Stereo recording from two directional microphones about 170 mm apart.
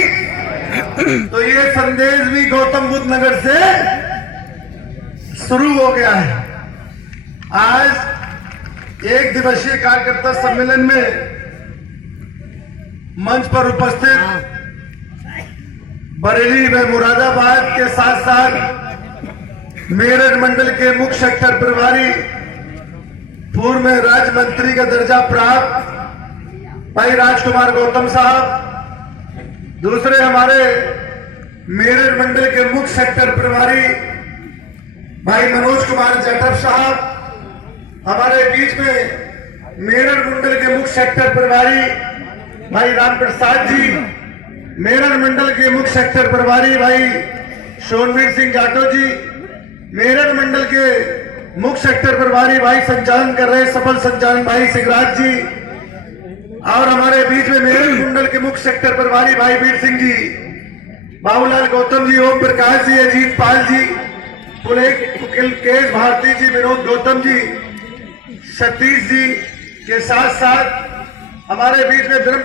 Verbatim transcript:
तो ये संदेश भी गौतम बुद्ध नगर से शुरू हो गया है। आज एक दिवसीय कार्यकर्ता सम्मेलन में मंच पर उपस्थित बरेली व मुरादाबाद के साथ साथ मेरठ मंडल के मुख्य सेक्टर प्रभारी, पूर्व में राज्य मंत्री का दर्जा प्राप्त भाई राजकुमार गौतम साहब, दूसरे हमारे मेरठ मंडल के मुख्य सेक्टर प्रभारी भाई मनोज कुमार जाटव साहब, हमारे बीच में मेरठ मंडल के मुख्य सेक्टर प्रभारी भाई राम प्रसाद जी, मेरठ मंडल के मुख्य सेक्टर प्रभारी भाई सोनवीर सिंह जाटव जी, मेरठ मंडल के मुख्य सेक्टर प्रभारी भाई संचालन कर रहे सफल संचालन भाई सिगराज जी, और हमारे बीच में मेरठ मंडल के मुख्य सेक्टर प्रभारी भाई वीर सिंह जी, बाबूलाल गौतम जी, ओम प्रकाश जी, अजीत पाल जी, केश भारती जी, विनोद गौतम जी, सतीश जी के साथ साथ हमारे बीच में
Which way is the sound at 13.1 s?
30° right (ahead or behind).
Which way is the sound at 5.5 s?
30° right (ahead or behind).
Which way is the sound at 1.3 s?
30° right (ahead or behind).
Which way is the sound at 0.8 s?
Centre (ahead or behind).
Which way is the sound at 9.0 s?
35° right (ahead or behind).